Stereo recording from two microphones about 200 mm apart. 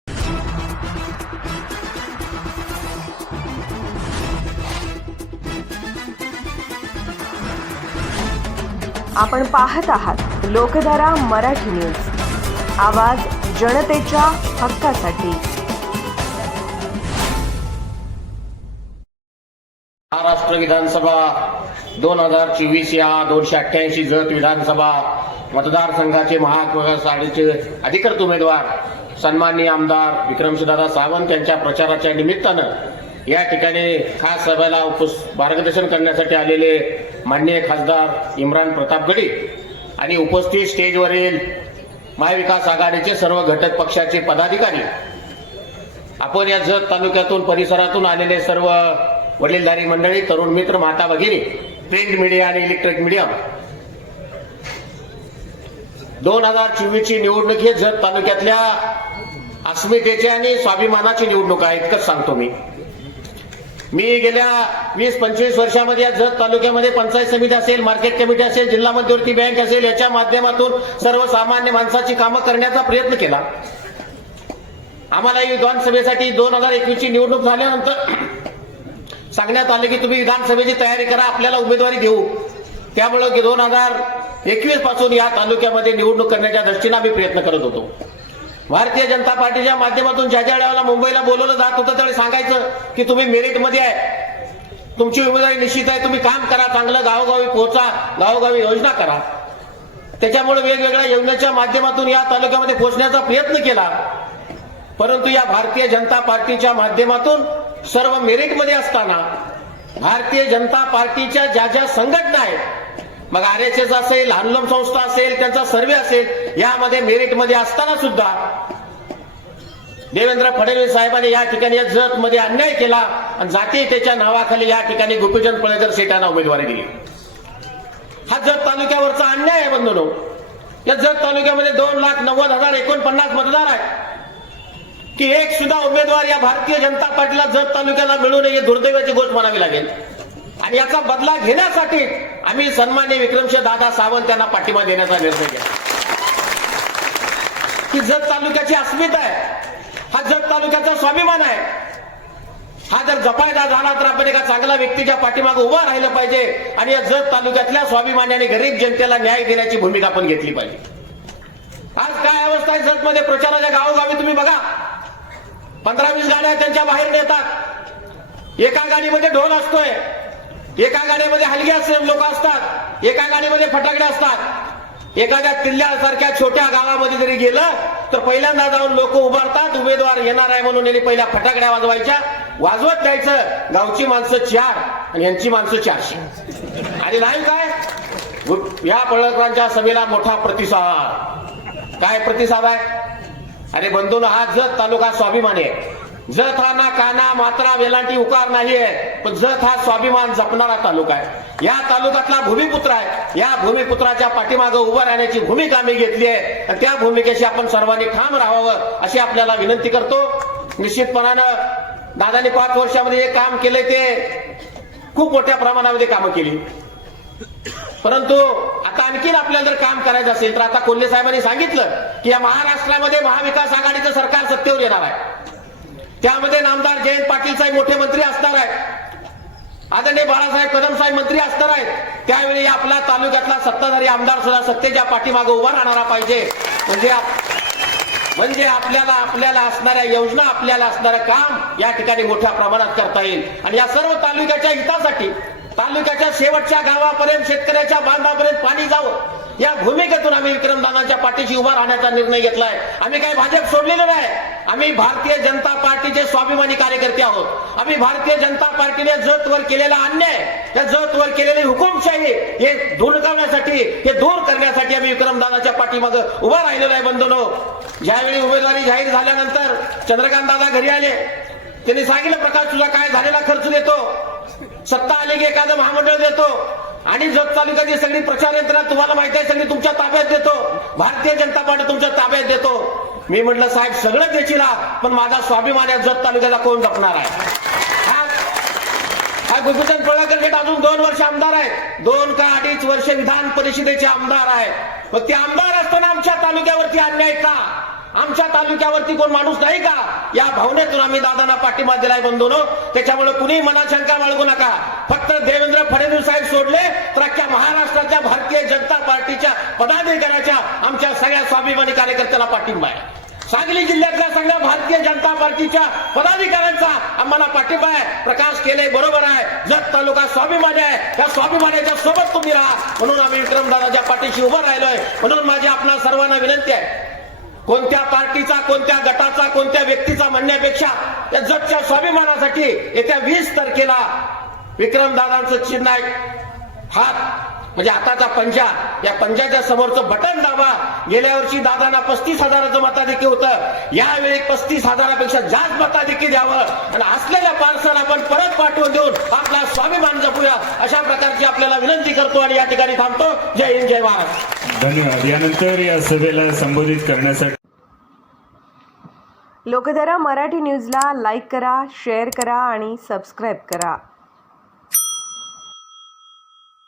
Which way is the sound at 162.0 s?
30° left (ahead or behind).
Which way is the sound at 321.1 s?
30° left (ahead or behind).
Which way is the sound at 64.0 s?
30° left (ahead or behind).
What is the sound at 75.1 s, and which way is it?
A man's voice, 30° left (ahead or behind).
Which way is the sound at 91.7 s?
30° left (ahead or behind).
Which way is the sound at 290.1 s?
30° left (ahead or behind).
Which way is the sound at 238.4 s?
30° left (ahead or behind).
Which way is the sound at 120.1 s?
30° left (ahead or behind).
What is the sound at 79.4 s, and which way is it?
A man's voice, 30° left (ahead or behind).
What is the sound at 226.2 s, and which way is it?
A man's voice, 30° left (ahead or behind).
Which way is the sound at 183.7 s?
30° left (ahead or behind).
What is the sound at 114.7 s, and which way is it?
A man's voice, 30° left (ahead or behind).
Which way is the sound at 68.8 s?
30° left (ahead or behind).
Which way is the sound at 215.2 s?
30° left (ahead or behind).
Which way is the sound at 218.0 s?
30° left (ahead or behind).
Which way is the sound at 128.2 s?
30° left (ahead or behind).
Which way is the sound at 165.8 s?
30° left (ahead or behind).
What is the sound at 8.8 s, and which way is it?
Speech, centre (ahead or behind).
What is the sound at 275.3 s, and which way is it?
A man's voice, 30° left (ahead or behind).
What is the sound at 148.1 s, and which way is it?
A man's voice, 30° left (ahead or behind).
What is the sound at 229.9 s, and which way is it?
A man's voice, 30° left (ahead or behind).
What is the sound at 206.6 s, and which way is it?
A man's voice, 30° left (ahead or behind).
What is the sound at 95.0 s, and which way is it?
A man's voice, 30° left (ahead or behind).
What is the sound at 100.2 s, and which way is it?
A man's voice, 30° left (ahead or behind).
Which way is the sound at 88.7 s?
30° left (ahead or behind).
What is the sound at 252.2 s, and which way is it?
A man's voice, 30° left (ahead or behind).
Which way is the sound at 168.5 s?
30° left (ahead or behind).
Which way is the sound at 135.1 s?
30° left (ahead or behind).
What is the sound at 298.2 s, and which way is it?
A man's voice, 30° left (ahead or behind).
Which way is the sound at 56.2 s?
30° left (ahead or behind).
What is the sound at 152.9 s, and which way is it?
A man's voice, 30° left (ahead or behind).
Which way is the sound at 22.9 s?
30° left (ahead or behind).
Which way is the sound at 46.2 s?
30° left (ahead or behind).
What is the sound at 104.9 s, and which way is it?
A man's voice, 30° left (ahead or behind).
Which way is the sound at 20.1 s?
30° left (ahead or behind).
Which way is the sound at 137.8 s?
30° left (ahead or behind).